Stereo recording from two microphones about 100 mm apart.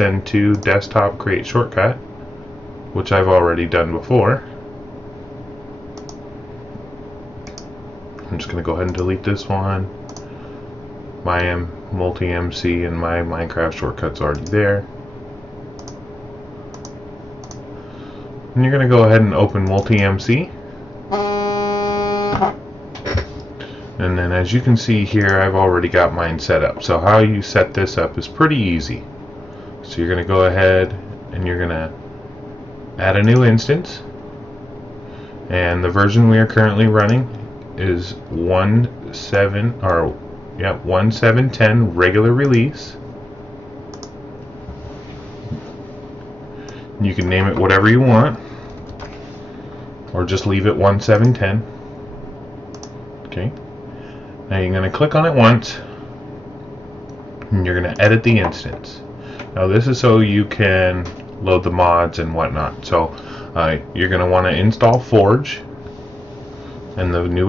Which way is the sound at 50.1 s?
Centre (ahead or behind).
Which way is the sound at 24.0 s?
Centre (ahead or behind).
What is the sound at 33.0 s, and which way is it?
Speech, centre (ahead or behind).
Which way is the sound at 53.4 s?
Centre (ahead or behind).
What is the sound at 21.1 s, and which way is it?
Music, 35° left (ahead or behind).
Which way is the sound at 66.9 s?
Centre (ahead or behind).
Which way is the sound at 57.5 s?
Centre (ahead or behind).